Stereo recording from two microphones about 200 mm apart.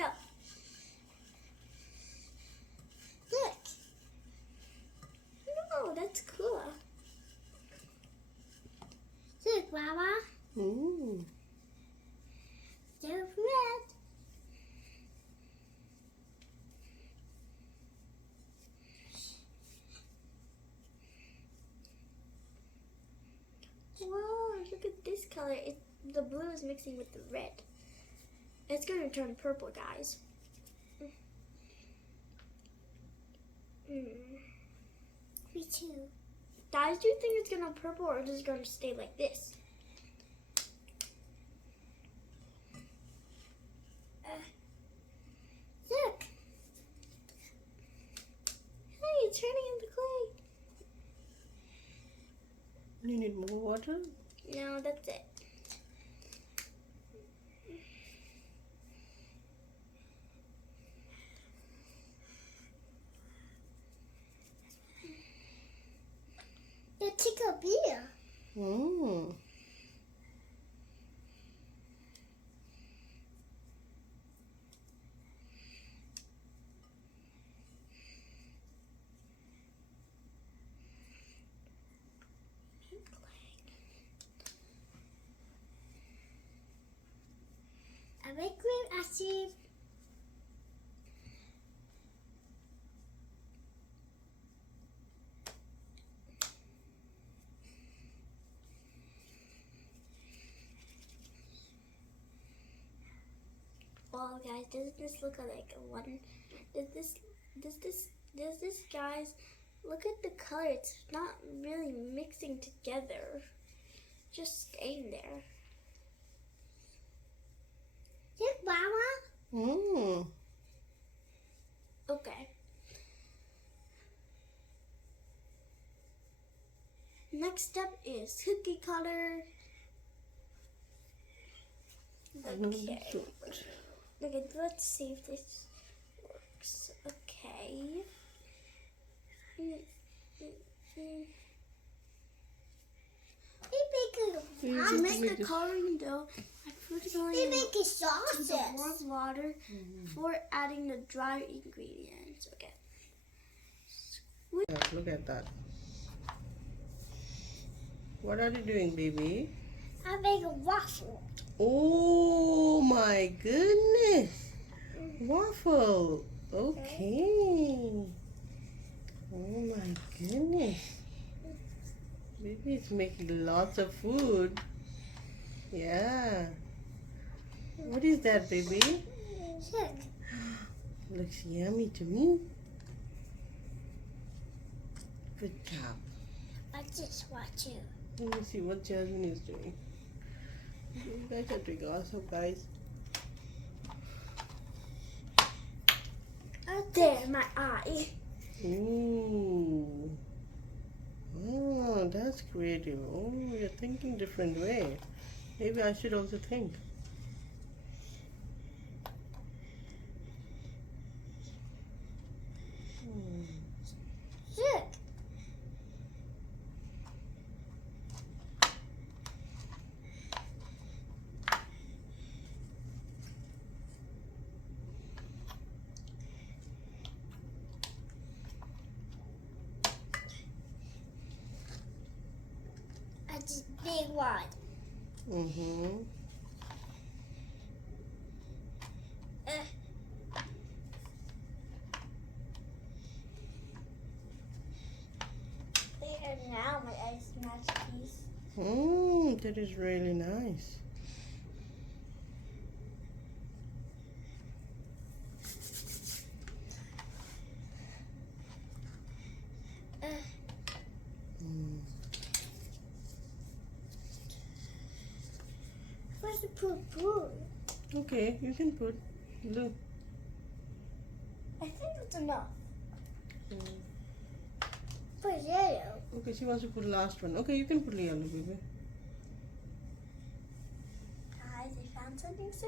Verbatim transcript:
Look. No, that's cool. Look, Mama. Ooh. They're red. Wow, look at this color. It, the blue is mixing with the red. It's going to turn purple, guys. Mm. Me too. Guys, do you think it's going to purple or is it going to stay like this? Uh, look. Hey, it's turning into clay. You need more water? No, that's it. Take a beer. Mm. I make green acid. Wow, guys, does this look like a one? Does this, does this, does this, guys? Look at the color. It's not really mixing together. Just staying there. Look, Mama. Mm. Okay. Next step is cookie color. Okay. Okay, let's see if this works. Okay. Mm, mm, mm. To make the coloring dough, I put it on the warm water mm-hmm. before adding the dry ingredients. Okay. Yeah, look at that. What are you doing, baby? I make a waffle. Oh my goodness! Waffle. Okay. Oh my goodness. Baby is making lots of food. Yeah. What is that, baby? Look. Looks yummy to me. Good job. I just watch you. Let me see what Jasmine is doing. You guys are doing awesome, guys. Oh, there, my eye. Ooh. Oh, that's creative. Oh, you're thinking different way. Maybe I should also think. Hmm. Look. That's a big one. Mm-hmm. Uh. There now, my ice masterpiece. Mmm, that is really nice. Uh. Mm. To put blue. Okay, you can put blue. I think that's enough. Mm. Put yellow. Okay, she wants to put the last one. Okay, you can put yellow, baby. Guys, I found something so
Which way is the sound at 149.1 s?
5° left (ahead or behind).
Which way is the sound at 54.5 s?
5° left (ahead or behind).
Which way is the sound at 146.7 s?
5° left (ahead or behind).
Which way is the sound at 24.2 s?
5° left (ahead or behind).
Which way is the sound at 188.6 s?
50° right (ahead or behind).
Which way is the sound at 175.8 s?
45° right (ahead or behind).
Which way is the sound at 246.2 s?
20° left (ahead or behind).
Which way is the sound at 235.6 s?
45° right (ahead or behind).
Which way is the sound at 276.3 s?
45° right (ahead or behind).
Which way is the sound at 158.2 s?
50° right (ahead or behind).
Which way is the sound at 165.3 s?
45° right (ahead or behind).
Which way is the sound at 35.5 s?
10° right (ahead or behind).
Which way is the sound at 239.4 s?
Centre (ahead or behind).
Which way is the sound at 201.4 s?
50° right (ahead or behind).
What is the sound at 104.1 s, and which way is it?
A woman's voice, 5° left (ahead or behind).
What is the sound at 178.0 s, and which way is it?
Speech, 45° right (ahead or behind).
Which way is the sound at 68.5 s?
40° right (ahead or behind).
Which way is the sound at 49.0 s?
5° left (ahead or behind).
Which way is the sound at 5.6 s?
5° left (ahead or behind).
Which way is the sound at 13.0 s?
10° right (ahead or behind).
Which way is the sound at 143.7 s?
10° right (ahead or behind).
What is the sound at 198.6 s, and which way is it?
Speech, 45° right (ahead or behind).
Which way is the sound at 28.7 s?
5° left (ahead or behind).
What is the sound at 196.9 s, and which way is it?
A child's voice, 15° left (ahead or behind).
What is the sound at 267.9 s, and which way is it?
Speech, 45° right (ahead or behind).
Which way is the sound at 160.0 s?
Centre (ahead or behind).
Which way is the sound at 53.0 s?
45° right (ahead or behind).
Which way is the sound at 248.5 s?
45° right (ahead or behind).